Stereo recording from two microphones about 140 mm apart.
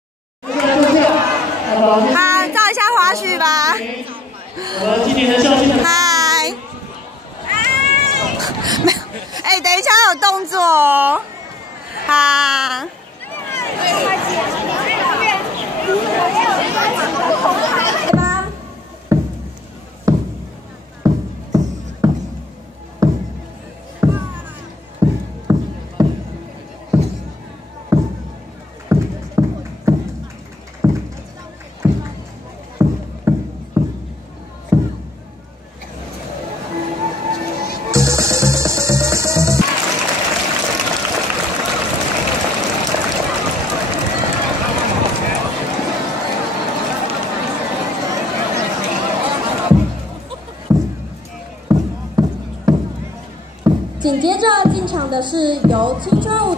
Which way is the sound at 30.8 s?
20° right (ahead or behind).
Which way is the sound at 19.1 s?
20° right (ahead or behind).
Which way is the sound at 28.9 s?
20° right (ahead or behind).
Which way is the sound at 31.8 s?
15° right (ahead or behind).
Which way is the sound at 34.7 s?
20° right (ahead or behind).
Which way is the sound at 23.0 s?
25° right (ahead or behind).